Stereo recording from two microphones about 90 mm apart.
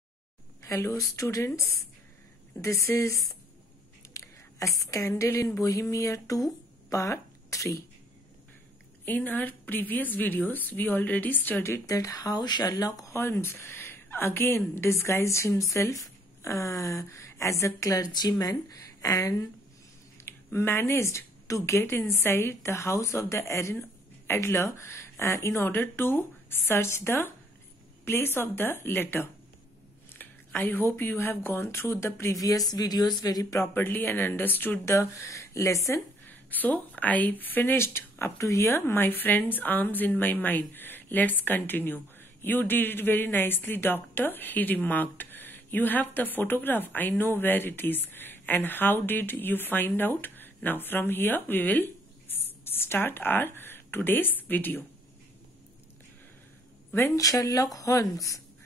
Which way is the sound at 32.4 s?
40° left (ahead or behind).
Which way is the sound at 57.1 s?
35° left (ahead or behind).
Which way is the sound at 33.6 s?
25° left (ahead or behind).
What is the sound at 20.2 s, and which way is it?
Speech, 25° left (ahead or behind).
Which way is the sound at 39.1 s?
20° left (ahead or behind).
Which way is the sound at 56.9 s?
20° left (ahead or behind).